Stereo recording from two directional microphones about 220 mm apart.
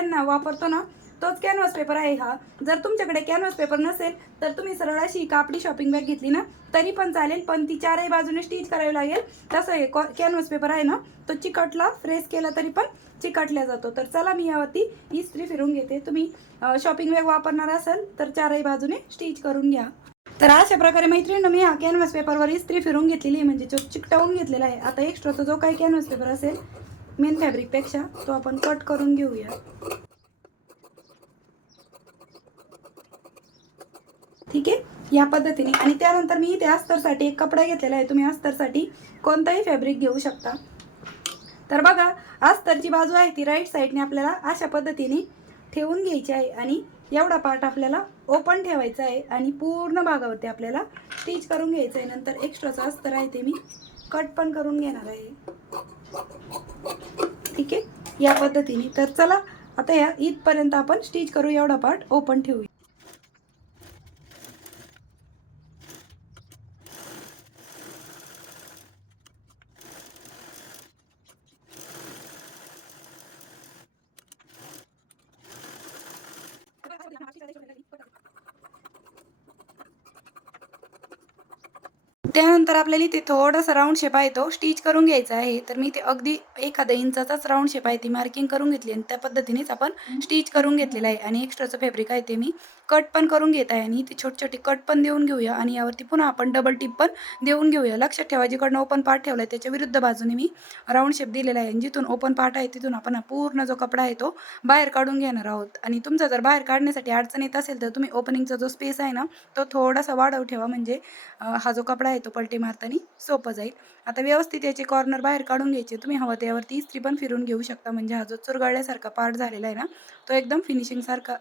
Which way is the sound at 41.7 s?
15° right (ahead or behind).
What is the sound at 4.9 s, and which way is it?
Speech, 15° right (ahead or behind).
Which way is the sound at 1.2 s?
10° right (ahead or behind).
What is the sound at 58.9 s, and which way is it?
A woman's voice, 15° right (ahead or behind).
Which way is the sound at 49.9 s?
10° right (ahead or behind).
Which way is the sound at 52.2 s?
20° right (ahead or behind).